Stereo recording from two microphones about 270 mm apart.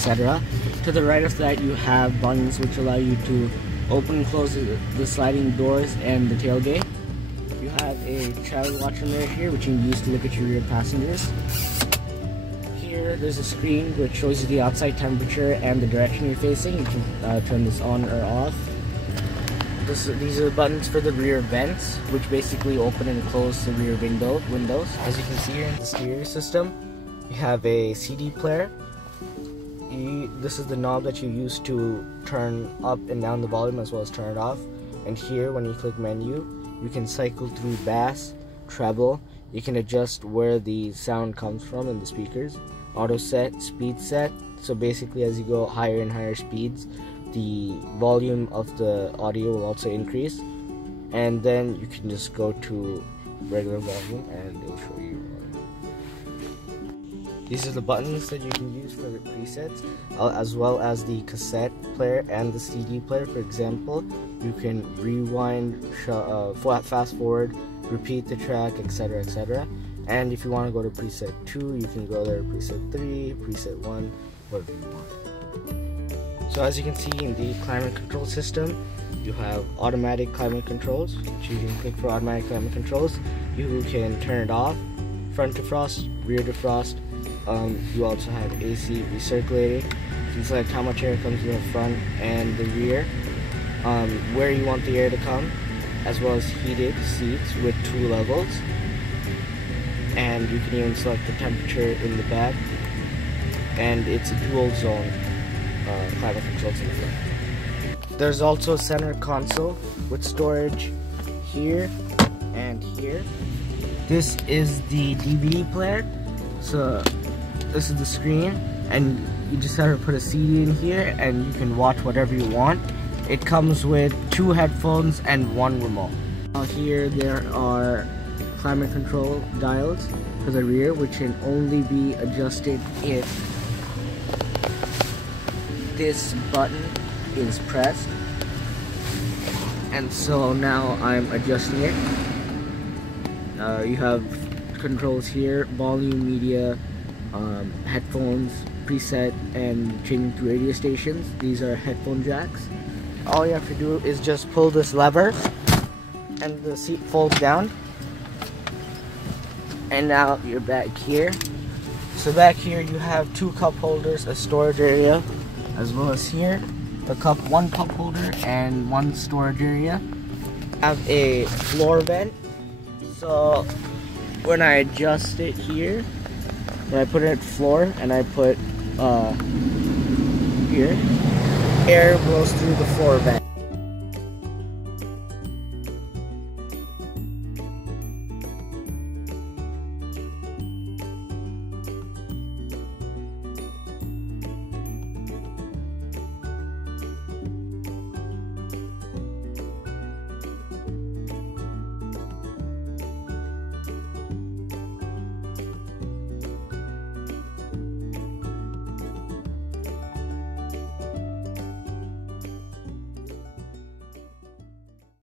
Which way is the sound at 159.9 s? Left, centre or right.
Centre.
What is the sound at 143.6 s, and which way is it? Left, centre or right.
Speech, centre.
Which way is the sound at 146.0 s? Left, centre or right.
Centre.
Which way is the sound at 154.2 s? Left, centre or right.
Centre.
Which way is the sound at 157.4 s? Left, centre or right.
Centre.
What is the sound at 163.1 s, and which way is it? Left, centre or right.
Speech, centre.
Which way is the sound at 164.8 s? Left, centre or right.
Centre.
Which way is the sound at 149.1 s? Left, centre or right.
Centre.